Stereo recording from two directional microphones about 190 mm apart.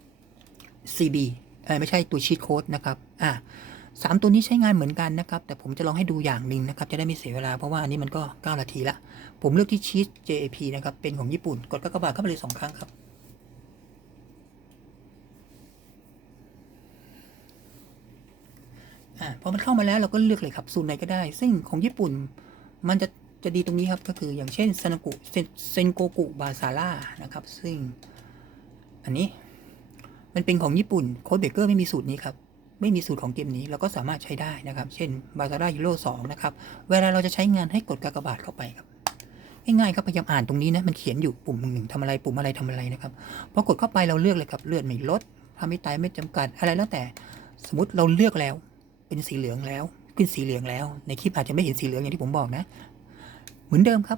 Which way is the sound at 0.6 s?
40° right (ahead or behind).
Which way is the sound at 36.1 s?
45° right (ahead or behind).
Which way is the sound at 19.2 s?
40° right (ahead or behind).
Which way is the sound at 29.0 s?
45° right (ahead or behind).